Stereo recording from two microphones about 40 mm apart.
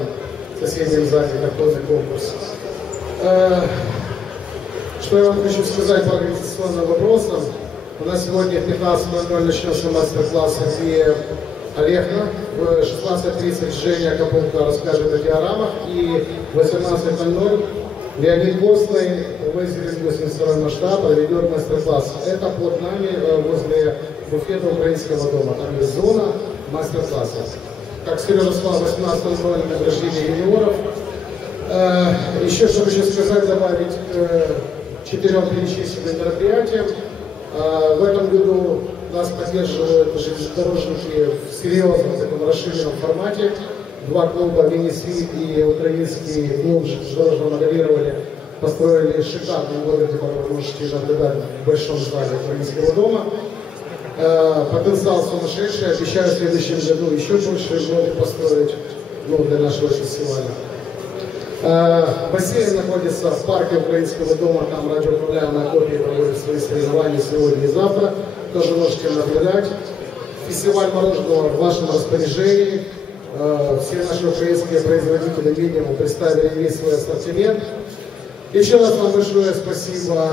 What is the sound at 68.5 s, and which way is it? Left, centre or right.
A man's voice, centre.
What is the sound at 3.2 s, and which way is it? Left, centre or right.
A man's voice, centre.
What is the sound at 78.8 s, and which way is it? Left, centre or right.
A man's voice, centre.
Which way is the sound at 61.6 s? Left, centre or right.
Centre.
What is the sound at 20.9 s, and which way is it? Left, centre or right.
A man's voice, centre.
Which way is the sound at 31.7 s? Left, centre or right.
Centre.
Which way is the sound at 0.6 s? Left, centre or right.
Centre.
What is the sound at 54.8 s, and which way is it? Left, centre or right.
A man's voice, centre.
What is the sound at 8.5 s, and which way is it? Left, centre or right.
A man's voice, centre.